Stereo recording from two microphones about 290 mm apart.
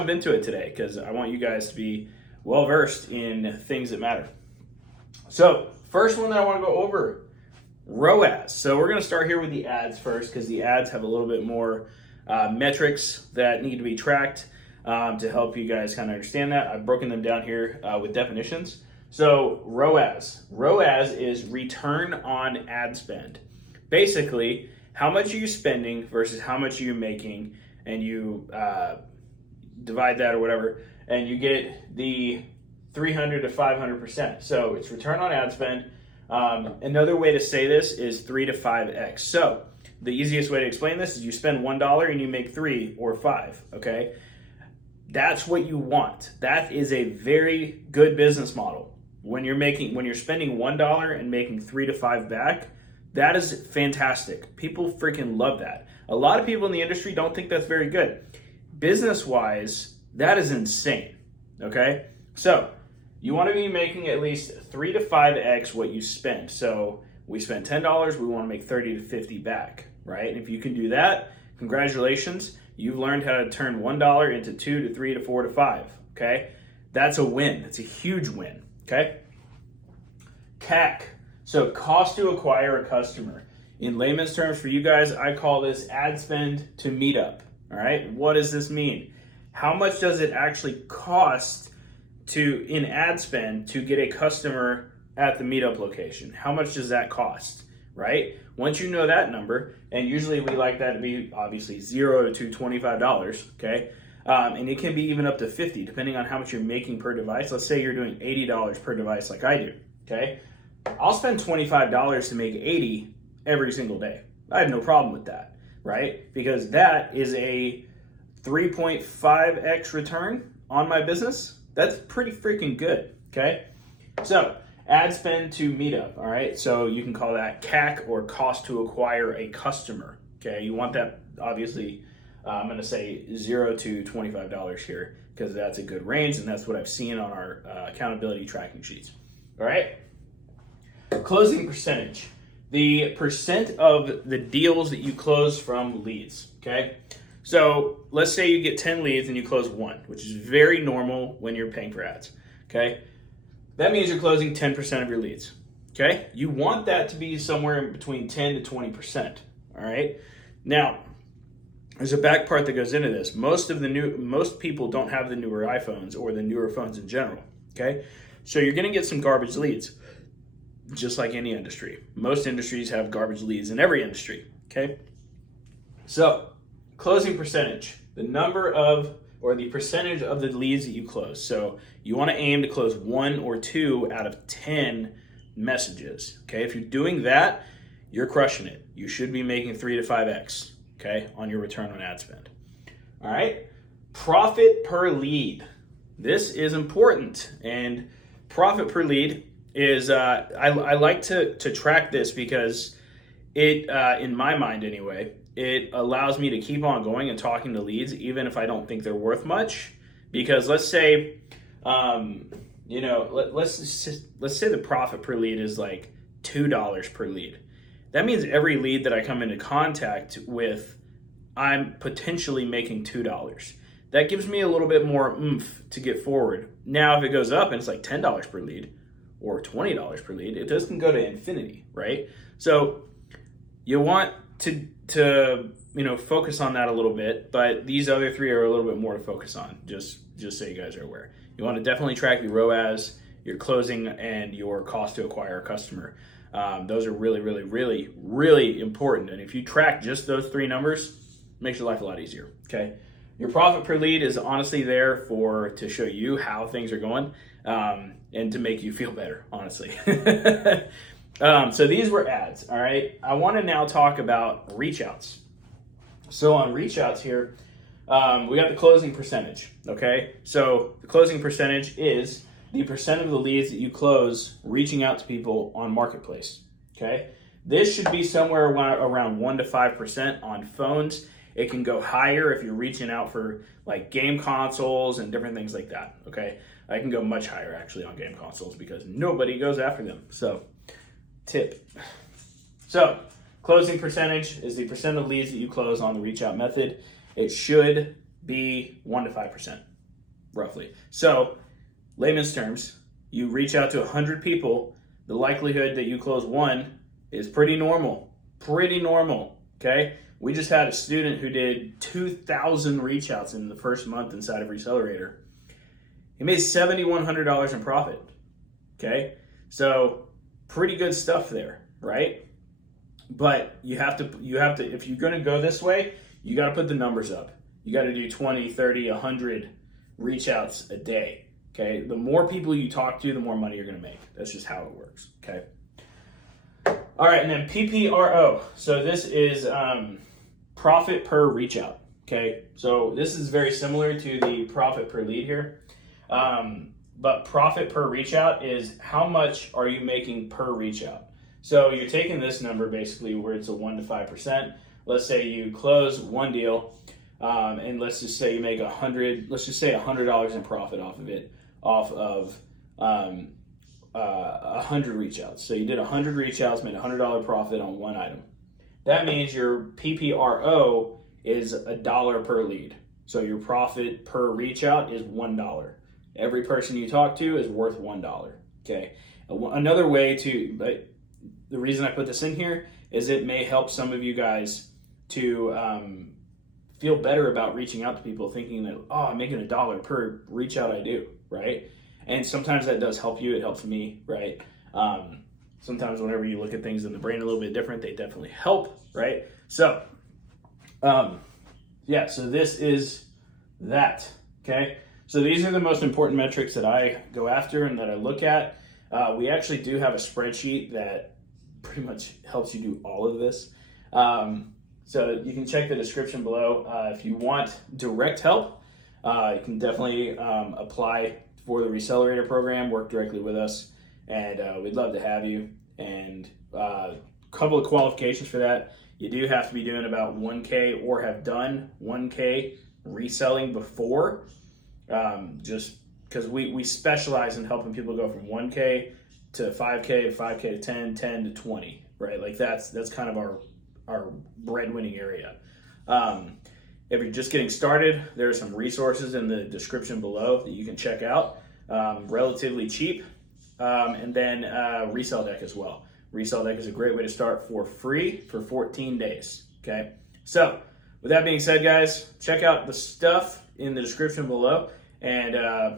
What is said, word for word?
jump into it today because I want you guys to be well versed in things that matter. So first one that I want to go over, R O A S. So we're going to start here with the ads first because the ads have a little bit more uh, metrics that need to be tracked um, to help you guys kind of understand that. I've broken them down here uh, with definitions. So R O A S. R O A S is return on ad spend. Basically, how much are you spending versus how much are you making, and you uh, divide that or whatever, and you get the three hundred to five hundred percent. So it's return on ad spend. Um, another way to say this is three to five X. So the easiest way to explain this is you spend one dollar and you make three or five, okay? That's what you want. That is a very good business model. When you're making, when you're spending one dollar and making three to five back, that is fantastic. People freaking love that. A lot of people in the industry don't think that's very good. Business-wise, that is insane, okay? So you want to be making at least three to five X what you spend. So we spend ten dollars, we want to make thirty to fifty back, right? And if you can do that, congratulations. You've learned how to turn one dollar into two to three to four to five, okay? That's a win. That's a huge win, okay? C A C, so cost to acquire a customer. In layman's terms for you guys, I call this ad spend to meet up, all right? What does this mean? How much does it actually cost to in ad spend to get a customer at the meetup location? How much does that cost, right? Once you know that number, and usually we like that to be obviously zero to twenty-five dollars, okay? Um, and it can be even up to fifty depending on how much you're making per device. Let's say you're doing eighty dollars per device like I do, okay? I'll spend twenty-five dollars to make eighty every single day. I have no problem with that, right? Because that is a three point five X return on my business. That's pretty freaking good, okay? So ad spend to meetup, all right? So you can call that C A C or cost to acquire a customer, okay? You want that, obviously, uh, I'm gonna say zero to twenty-five dollars here because that's a good range and that's what I've seen on our uh, accountability tracking sheets, all right? Closing percentage, the percent of the deals that you close from leads, okay? So let's say you get ten leads and you close one, which is very normal when you're paying for ads, okay? That means you're closing ten percent of your leads, okay? You want that to be somewhere between ten to twenty percent, all right? Now, there's a back part that goes into this. Most of the new, most people don't have the newer iPhones or the newer phones in general, okay? So you're gonna get some garbage leads, just like any industry. Most industries have garbage leads in every industry, okay? So, closing percentage, the number of, or the percentage of the leads that you close. So you want to aim to close one or two out of ten messages, okay? If you're doing that, you're crushing it. You should be making three to five X, okay, on your return on ad spend. All right, profit per lead. This is important, and profit per lead is, uh, I, I like to, to track this because it, uh, in my mind anyway, it allows me to keep on going and talking to leads even if I don't think they're worth much. Because let's say, um, you know, let, let's just, let's say the profit per lead is like two dollars per lead. That means every lead that I come into contact with, I'm potentially making two dollars. That gives me a little bit more oomph to get forward. Now, if it goes up and it's like ten dollars per lead or twenty dollars per lead, it doesn't go to infinity, right? So You want to, to you know, focus on that a little bit, but these other three are a little bit more to focus on, just, just so you guys are aware. You want to definitely track your R O A S, your closing, and your cost to acquire a customer. Um, those are really, really, really, really important. And if you track just those three numbers, it makes your life a lot easier, okay? Your profit per lead is honestly there for to show you how things are going um, and to make you feel better, honestly. um, so these were ads, all right? I want to now talk about reach outs. So on reach outs here, um, we got the closing percentage, okay? So the closing percentage is the percent of the leads that you close reaching out to people on Marketplace, okay? This should be somewhere around one to five percent on phones. It can go higher if you're reaching out for like game consoles and different things like that, okay? I can go much higher actually on game consoles because nobody goes after them. So, tip. So, closing percentage is the percent of leads that you close on the reach out method. It should be one to five percent, roughly. So, layman's terms, you reach out to one hundred people, the likelihood that you close one is pretty normal, pretty normal, okay? We just had a student who did two thousand reach outs in the first month inside of Recelerator. He made seven thousand one hundred dollars in profit, okay? So pretty good stuff there, right? But you have to, you have to, if you're gonna go this way, you gotta put the numbers up. You gotta do twenty, thirty, one hundred reach outs a day, okay? The more people you talk to, the more money you're gonna make. That's just how it works, okay? All right, and then P P R O. So this is um, profit per reach out, okay? So this is very similar to the profit per lead here. Um, but profit per reach out is how much are you making per reach out? So you're taking this number basically where it's a one to five percent. Let's say you close one deal um, and let's just say you make a hundred, let's just say a hundred dollars in profit off of it, off of um, uh, a hundred reach outs. So you did a hundred reach outs, made a hundred dollar profit on one item. That means your P P R O is a dollar per lead. So your profit per reach out is one dollar. Every person you talk to is worth one dollar, okay? Another way to, but the reason I put this in here is it may help some of you guys to um, feel better about reaching out to people thinking that, oh, I'm making a dollar per reach out I do, right? And sometimes that does help you. It helps me, right? Um, sometimes whenever you look at things in the brain a little bit different, they definitely help, right? So, um, yeah, so this is that, okay? So these are the most important metrics that I go after and that I look at. Uh, we actually do have a spreadsheet that pretty much helps you do all of this. Um, so you can check the description below. Uh, if you want direct help, uh, you can definitely um, apply for the Recelerator program, work directly with us, and uh, we'd love to have you. And a uh, couple of qualifications for that. You do have to be doing about one K or have done one K reselling before, um, just because we, we specialize in helping people go from one K to five K, five K to ten, ten to twenty, right? Like that's that's kind of our our breadwinning area. Um, if you're just getting started, there are some resources in the description below that you can check out, um, relatively cheap, um, and then uh, Resell Deck as well. Resell Deck is a great way to start for free for fourteen days, okay? So with that being said, guys, check out the stuff in the description below, and uh,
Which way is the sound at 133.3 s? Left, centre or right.
Centre.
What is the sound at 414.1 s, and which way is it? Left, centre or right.
Speech, centre.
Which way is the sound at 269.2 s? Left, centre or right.
Centre.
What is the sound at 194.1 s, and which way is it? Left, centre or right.
A man's voice, centre.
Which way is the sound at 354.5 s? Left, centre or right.
Centre.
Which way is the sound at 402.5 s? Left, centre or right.
Centre.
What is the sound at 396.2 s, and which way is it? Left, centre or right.
Speech, centre.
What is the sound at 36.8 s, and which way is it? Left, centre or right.
Speech, centre.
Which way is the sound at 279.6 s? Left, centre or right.
Centre.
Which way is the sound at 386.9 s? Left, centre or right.
Centre.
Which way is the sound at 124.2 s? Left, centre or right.
Centre.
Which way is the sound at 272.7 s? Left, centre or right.
Centre.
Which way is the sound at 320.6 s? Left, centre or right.
Centre.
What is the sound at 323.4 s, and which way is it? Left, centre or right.
Speech, centre.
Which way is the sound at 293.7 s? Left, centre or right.
Centre.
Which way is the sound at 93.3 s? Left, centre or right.
Centre.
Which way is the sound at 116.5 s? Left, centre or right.
Centre.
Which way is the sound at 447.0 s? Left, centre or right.
Centre.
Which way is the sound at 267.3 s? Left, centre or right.
Centre.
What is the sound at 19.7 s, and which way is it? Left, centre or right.
Speech, centre.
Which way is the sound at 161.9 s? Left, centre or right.
Centre.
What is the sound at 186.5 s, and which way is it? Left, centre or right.
A man's voice, centre.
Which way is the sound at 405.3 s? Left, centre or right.
Centre.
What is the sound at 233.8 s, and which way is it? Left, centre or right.
Speech, centre.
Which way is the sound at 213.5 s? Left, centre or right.
Centre.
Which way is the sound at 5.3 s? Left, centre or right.
Centre.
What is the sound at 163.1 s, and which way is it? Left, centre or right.
Speech, centre.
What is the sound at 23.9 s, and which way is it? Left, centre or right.
Speech, centre.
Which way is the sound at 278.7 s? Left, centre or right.
Centre.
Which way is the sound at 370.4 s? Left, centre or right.
Centre.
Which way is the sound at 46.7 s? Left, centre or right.
Centre.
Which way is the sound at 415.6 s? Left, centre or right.
Centre.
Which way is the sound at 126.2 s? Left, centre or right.
Centre.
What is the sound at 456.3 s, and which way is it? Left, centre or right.
Speech, centre.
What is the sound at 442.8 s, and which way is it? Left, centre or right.
Speech, centre.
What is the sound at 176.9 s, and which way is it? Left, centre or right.
Speech, centre.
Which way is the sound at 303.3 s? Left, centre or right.
Centre.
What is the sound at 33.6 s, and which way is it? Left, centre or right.
Speech, centre.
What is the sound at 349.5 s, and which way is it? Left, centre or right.
Speech, centre.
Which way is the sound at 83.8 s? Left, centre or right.
Centre.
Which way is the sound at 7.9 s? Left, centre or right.
Centre.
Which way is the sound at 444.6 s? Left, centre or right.
Centre.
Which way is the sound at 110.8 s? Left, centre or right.
Centre.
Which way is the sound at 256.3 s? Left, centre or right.
Centre.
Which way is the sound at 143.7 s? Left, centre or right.
Centre.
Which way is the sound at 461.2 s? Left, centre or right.
Centre.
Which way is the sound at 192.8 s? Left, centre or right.
Centre.